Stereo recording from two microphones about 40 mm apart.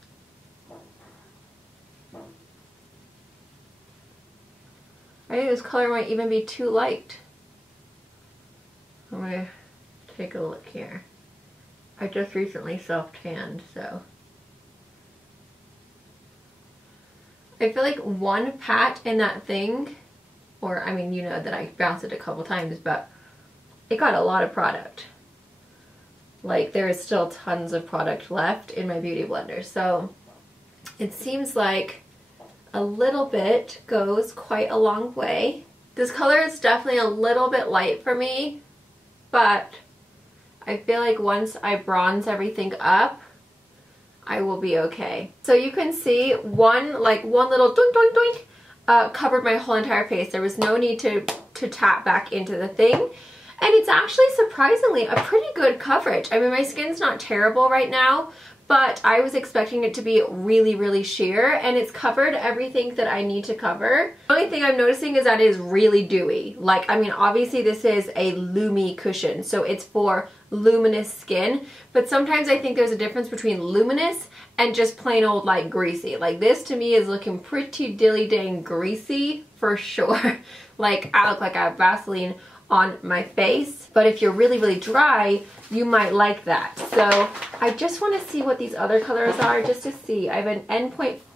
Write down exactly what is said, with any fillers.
I think this color might even be too light. I'm gonna take a look here. I just recently self-tanned, so. I feel like one pat in that thing, or I mean, you know that I bounced it a couple times, but it got a lot of product. Like, there is still tons of product left in my Beauty Blender. So it seems like a little bit goes quite a long way. This color is definitely a little bit light for me, but I feel like once I bronze everything up, I will be okay. So you can see one, like one little doink doink doink uh, covered my whole entire face. There was no need to, to tap back into the thing. And it's actually surprisingly a pretty good coverage. I mean, my skin's not terrible right now, but I was expecting it to be really, really sheer, and it's covered everything that I need to cover. The only thing I'm noticing is that it is really dewy. Like, I mean, obviously this is a Lumi cushion, so it's for luminous skin, but sometimes I think there's a difference between luminous and just plain old like greasy. Like, this to me is looking pretty dilly dang greasy for sure. Like, I look like I have Vaseline on my face, but if you're really, really dry, you might like that. So I just want to see what these other colors are, just to see. I have an N point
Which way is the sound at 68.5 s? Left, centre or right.
Centre.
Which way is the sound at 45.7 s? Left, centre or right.
Centre.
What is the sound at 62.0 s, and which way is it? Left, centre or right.
A woman's voice, centre.